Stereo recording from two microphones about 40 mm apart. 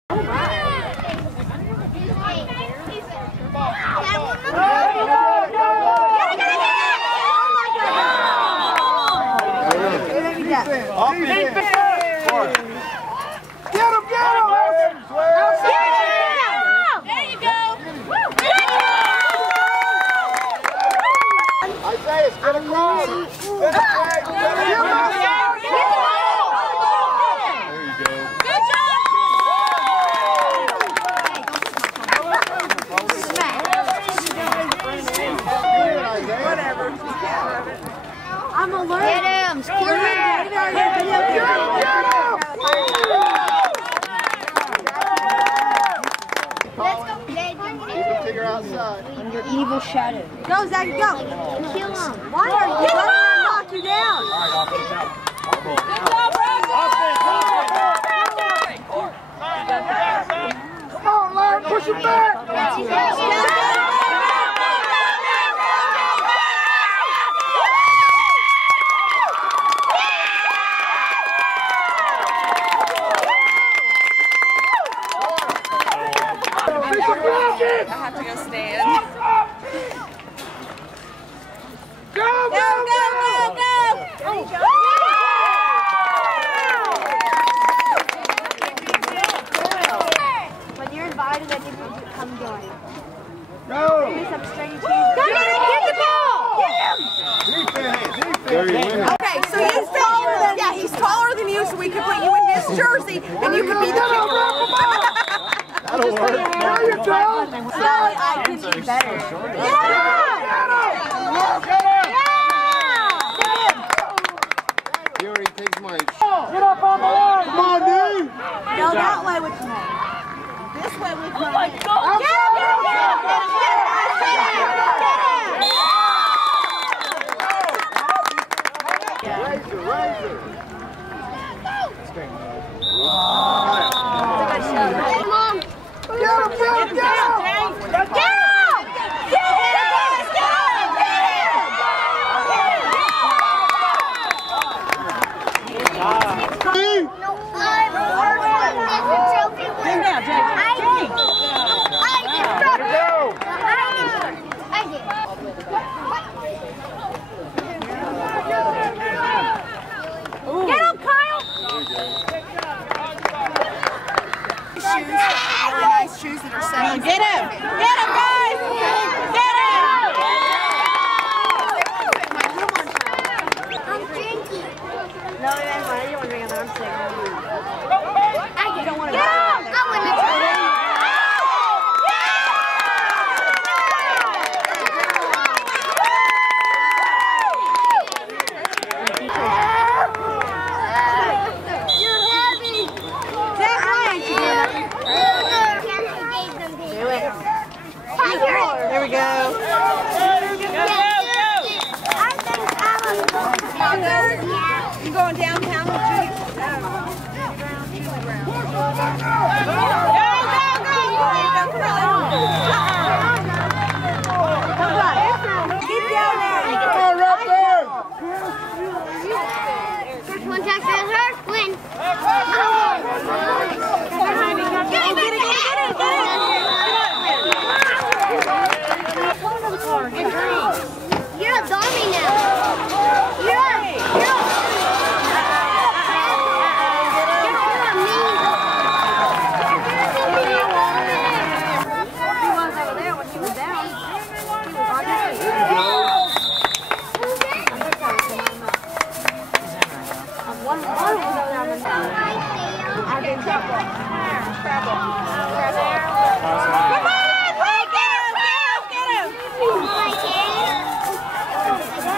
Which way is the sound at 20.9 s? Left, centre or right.
Centre.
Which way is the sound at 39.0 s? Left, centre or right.
Centre.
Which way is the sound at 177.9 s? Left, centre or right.
Left.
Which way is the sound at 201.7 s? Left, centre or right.
Centre.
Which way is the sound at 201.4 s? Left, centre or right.
Centre.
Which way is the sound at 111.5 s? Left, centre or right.
Centre.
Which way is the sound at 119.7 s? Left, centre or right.
Centre.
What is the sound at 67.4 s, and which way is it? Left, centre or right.
Crowd, centre.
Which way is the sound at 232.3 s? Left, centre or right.
Centre.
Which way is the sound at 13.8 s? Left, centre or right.
Centre.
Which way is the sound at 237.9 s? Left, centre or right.
Centre.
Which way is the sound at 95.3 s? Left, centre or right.
Centre.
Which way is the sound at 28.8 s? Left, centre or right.
Left.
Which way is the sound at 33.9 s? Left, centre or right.
Centre.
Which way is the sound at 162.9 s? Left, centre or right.
Left.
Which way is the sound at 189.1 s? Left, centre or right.
Centre.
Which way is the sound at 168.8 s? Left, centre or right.
Centre.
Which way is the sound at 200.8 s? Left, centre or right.
Right.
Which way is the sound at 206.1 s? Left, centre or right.
Centre.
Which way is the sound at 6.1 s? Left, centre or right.
Centre.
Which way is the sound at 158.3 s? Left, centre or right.
Centre.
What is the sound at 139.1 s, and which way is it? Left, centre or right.
Chatter, centre.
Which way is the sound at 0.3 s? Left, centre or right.
Centre.